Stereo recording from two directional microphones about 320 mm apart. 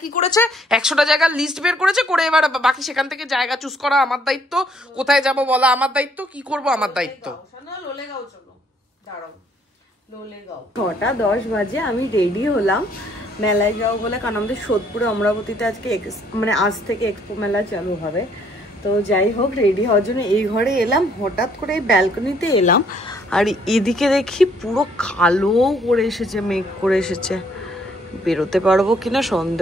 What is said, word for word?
কি করেছে একশোটা জায়গার লিস্ট বের করেছে, করে এবার বাকি সেখান থেকে জায়গা চুজ করা আমার দায়িত্ব, কোথায় যাব বলা আমার দায়িত্ব, কি করব আমার দায়িত্ব। ছটা দশ বাজে আমি রেডি হলাম মেলায় যাবো বলে, কারণ আমাদের সোদপুরে অমরাবতীতে আজকে মানে আজ থেকে এক্সপো মেলা চালু হবে। তো যাই হোক রেডি হওয়ার জন্য এই ঘরে এলাম, হঠাৎ করে এই ব্যালকনিতে এলাম আর এদিকে দেখি পুরো কালো করে এসেছে, মেঘ করে এসেছে, বেরোতে পারবো কিনা সন্দেহ।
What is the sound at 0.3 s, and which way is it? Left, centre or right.
Speech, centre.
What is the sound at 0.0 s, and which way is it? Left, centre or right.
Speech, left.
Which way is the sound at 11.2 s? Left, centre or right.
Centre.